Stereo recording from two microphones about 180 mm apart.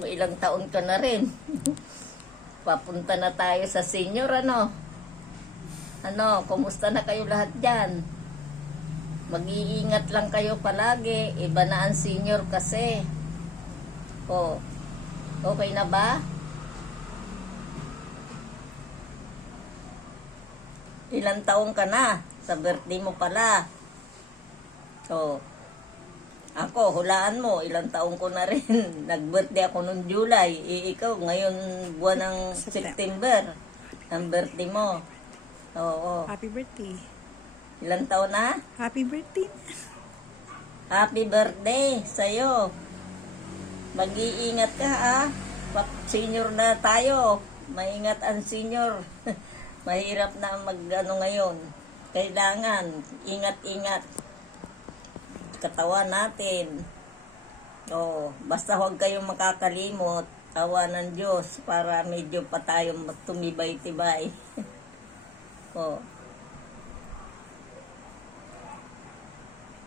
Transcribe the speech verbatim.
Ilang taon ka na rin. Papunta na tayo sa senior, ano? Ano, kumusta na kayo lahat dyan? Mag-iingat lang kayo palagi. Iba na ang senior kasi. O, okay na ba? Ilang taon ka na? Sa birthday mo pala. So, ako, hulaan mo, ilang taon ko na rin. Nag-birthday ako noong July. E, ikaw, ngayon buwan ng September. Ang birthday mo. Oo. Happy birthday. Ilang taon na? Happy birthday. Happy birthday sa'yo. Mag-iingat ka, ha? Senior na tayo. Maingat ang senior. Mahirap na mag-ano ngayon. Kailangan, ingat-ingat. Katawan natin. O, basta huwag kayong makakalimot. Awa ng Diyos para medyo pa tayo tumibay-tibay. O.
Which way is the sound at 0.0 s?
5° right (ahead or behind).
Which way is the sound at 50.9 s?
15° right (ahead or behind).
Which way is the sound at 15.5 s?
10° right (ahead or behind).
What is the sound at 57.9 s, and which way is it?
Speech, 15° right (ahead or behind).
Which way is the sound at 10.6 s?
10° right (ahead or behind).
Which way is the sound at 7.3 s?
15° right (ahead or behind).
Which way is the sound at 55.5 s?
15° right (ahead or behind).